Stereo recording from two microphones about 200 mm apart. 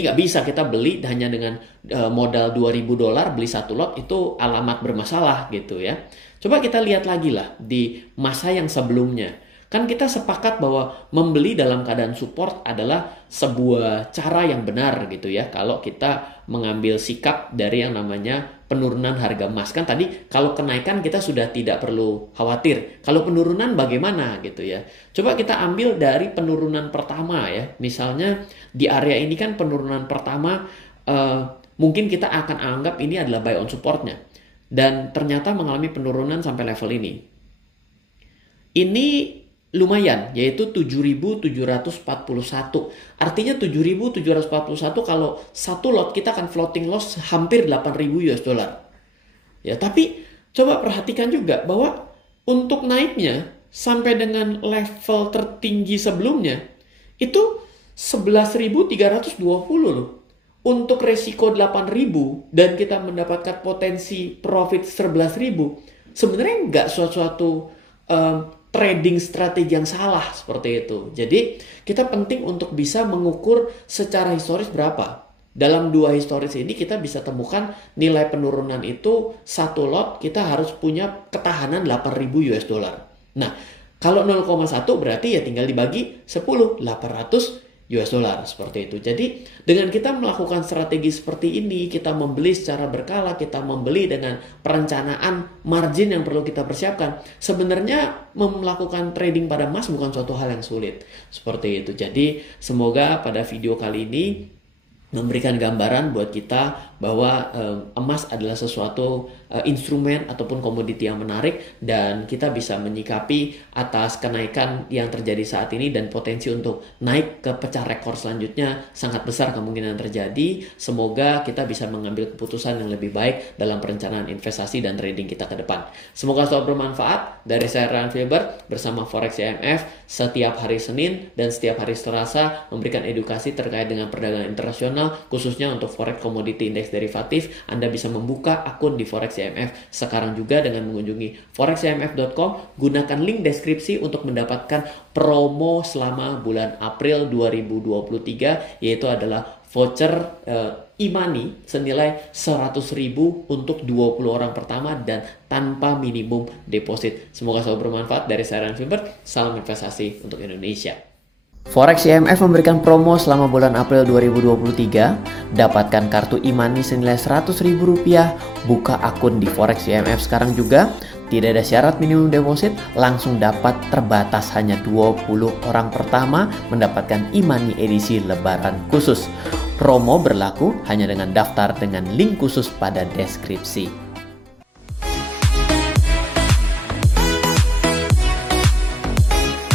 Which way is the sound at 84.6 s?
40° left (ahead or behind).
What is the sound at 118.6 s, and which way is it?
Speech, 40° left (ahead or behind).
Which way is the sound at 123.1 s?
40° left (ahead or behind).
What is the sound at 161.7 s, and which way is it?
Speech, centre (ahead or behind).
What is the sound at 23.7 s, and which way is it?
Speech, 35° left (ahead or behind).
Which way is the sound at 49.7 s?
35° left (ahead or behind).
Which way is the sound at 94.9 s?
40° left (ahead or behind).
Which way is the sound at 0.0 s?
40° left (ahead or behind).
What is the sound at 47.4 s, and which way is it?
Speech, 40° left (ahead or behind).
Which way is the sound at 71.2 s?
35° left (ahead or behind).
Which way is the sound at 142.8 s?
45° left (ahead or behind).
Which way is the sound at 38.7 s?
35° left (ahead or behind).